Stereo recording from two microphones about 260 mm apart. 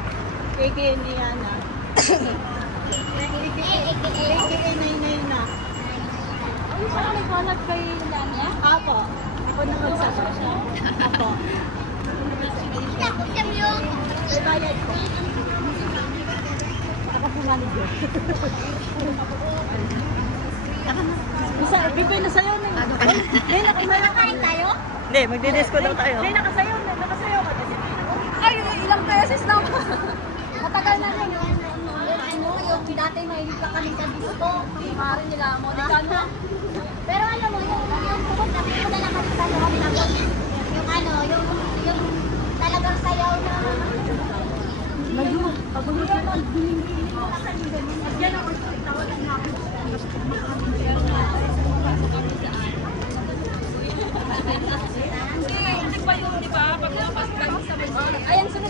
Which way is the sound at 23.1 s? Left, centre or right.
Centre.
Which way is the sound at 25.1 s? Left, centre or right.
Centre.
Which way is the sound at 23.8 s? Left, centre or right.
Centre.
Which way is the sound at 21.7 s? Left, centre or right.
Centre.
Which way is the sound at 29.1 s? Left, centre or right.
Centre.